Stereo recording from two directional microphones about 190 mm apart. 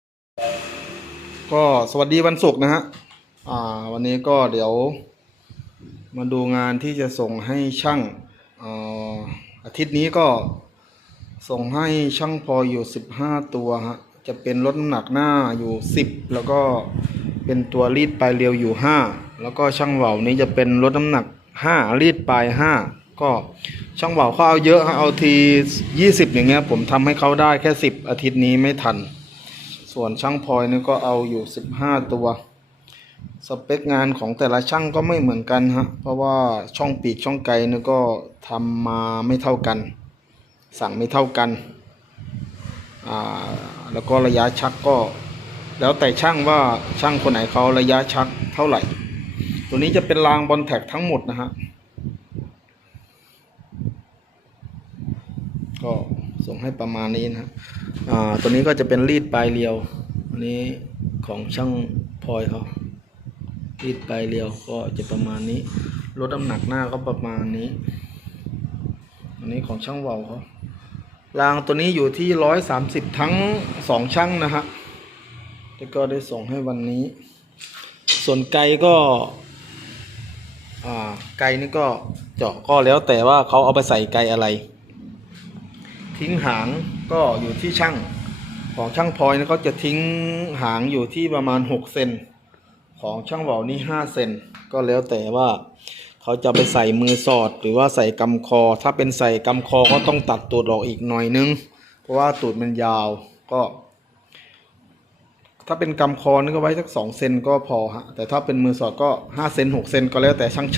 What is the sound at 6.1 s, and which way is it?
A man's voice, 5° right (ahead or behind).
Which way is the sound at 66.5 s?
Centre (ahead or behind).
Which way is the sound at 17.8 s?
10° right (ahead or behind).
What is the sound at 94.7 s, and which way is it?
Speech, 20° right (ahead or behind).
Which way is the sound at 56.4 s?
10° right (ahead or behind).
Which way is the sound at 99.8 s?
20° right (ahead or behind).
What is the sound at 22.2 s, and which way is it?
Speech, 5° right (ahead or behind).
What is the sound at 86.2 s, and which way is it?
Speech, 5° right (ahead or behind).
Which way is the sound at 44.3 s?
10° right (ahead or behind).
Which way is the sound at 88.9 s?
10° right (ahead or behind).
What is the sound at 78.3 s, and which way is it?
Speech, 35° right (ahead or behind).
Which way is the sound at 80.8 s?
10° right (ahead or behind).